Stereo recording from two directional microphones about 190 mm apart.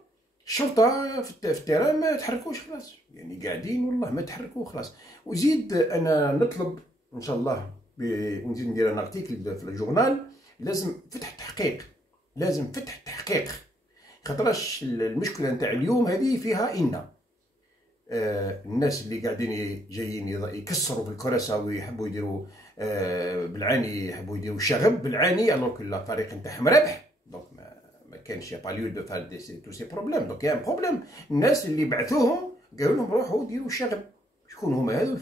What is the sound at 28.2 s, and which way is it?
Speech, 15° left (ahead or behind).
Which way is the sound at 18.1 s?
15° left (ahead or behind).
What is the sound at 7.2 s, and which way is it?
Speech, 15° left (ahead or behind).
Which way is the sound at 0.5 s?
20° left (ahead or behind).